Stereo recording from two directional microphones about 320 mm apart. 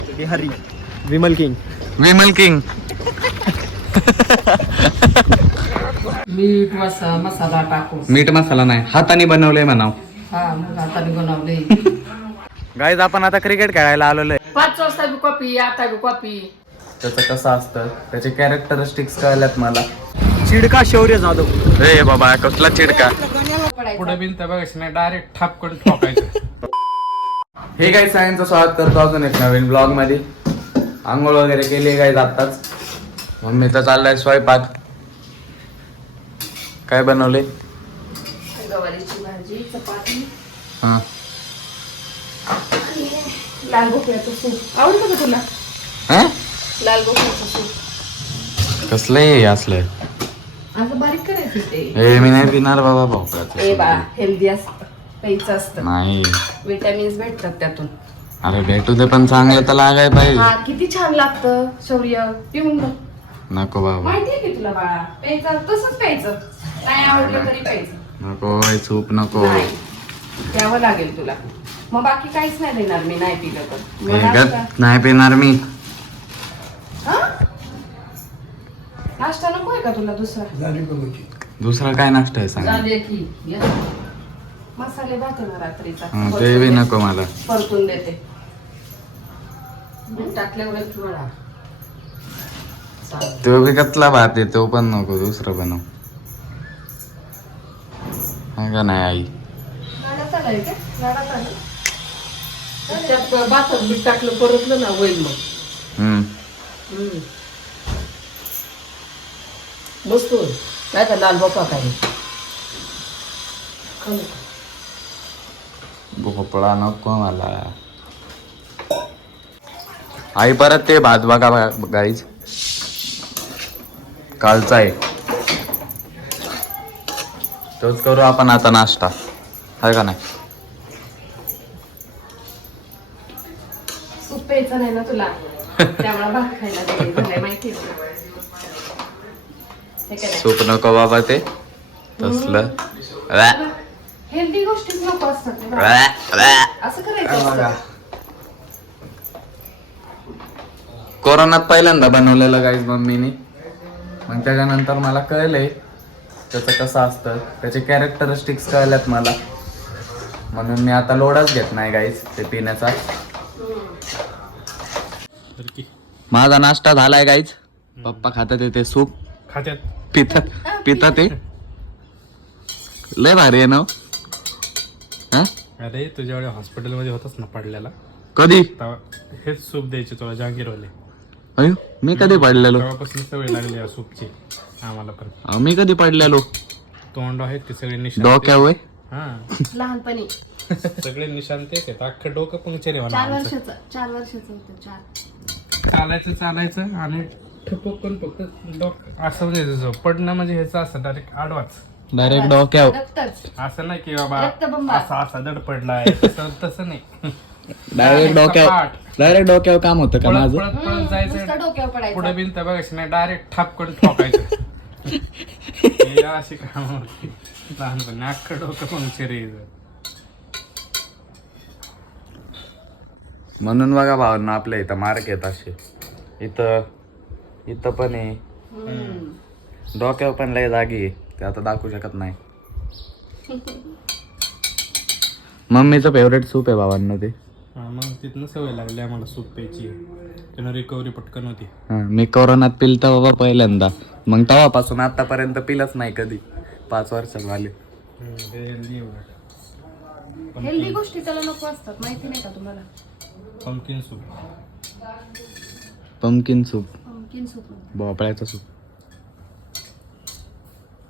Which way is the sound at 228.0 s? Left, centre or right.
Centre.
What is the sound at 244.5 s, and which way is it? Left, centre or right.
A man's voice, left.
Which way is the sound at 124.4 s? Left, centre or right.
Centre.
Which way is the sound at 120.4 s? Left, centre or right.
Centre.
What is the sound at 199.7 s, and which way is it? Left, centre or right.
Speech, centre.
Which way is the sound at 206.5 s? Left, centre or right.
Centre.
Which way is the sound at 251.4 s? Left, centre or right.
Centre.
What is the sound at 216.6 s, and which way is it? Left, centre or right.
Speech, centre.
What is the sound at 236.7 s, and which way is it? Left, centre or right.
Speech, centre.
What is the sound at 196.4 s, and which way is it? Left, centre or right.
Speech, centre.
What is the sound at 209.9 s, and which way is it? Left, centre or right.
Speech, centre.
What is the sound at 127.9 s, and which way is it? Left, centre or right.
Speech, centre.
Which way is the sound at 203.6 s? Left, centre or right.
Centre.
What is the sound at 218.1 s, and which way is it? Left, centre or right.
Speech, centre.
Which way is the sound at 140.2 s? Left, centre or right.
Centre.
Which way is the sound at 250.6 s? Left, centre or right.
Centre.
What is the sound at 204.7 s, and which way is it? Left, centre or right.
Speech, centre.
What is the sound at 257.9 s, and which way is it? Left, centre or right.
Speech, centre.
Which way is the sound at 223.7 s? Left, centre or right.
Centre.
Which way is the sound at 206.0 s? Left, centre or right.
Centre.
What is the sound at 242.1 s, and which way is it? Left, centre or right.
Speech, centre.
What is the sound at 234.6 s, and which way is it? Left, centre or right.
Cutlery, centre.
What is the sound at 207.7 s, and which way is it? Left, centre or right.
Speech, left.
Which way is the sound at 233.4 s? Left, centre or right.
Centre.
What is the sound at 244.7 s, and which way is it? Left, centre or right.
Speech, centre.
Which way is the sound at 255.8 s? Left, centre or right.
Centre.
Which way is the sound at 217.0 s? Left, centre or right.
Centre.